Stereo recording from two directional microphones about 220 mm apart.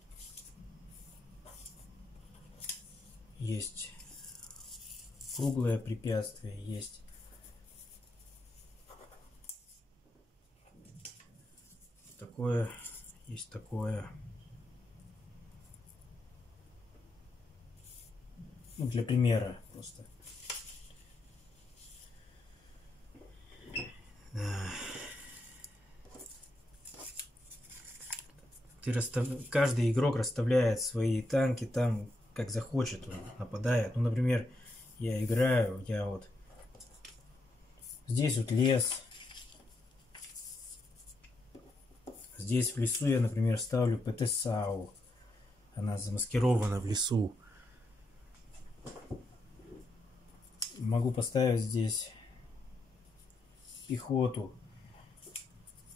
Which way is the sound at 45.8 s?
15° left (ahead or behind).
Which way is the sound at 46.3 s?
5° right (ahead or behind).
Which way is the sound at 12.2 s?
10° left (ahead or behind).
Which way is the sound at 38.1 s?
20° left (ahead or behind).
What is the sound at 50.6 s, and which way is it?
Speech, 20° left (ahead or behind).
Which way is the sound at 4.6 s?
Centre (ahead or behind).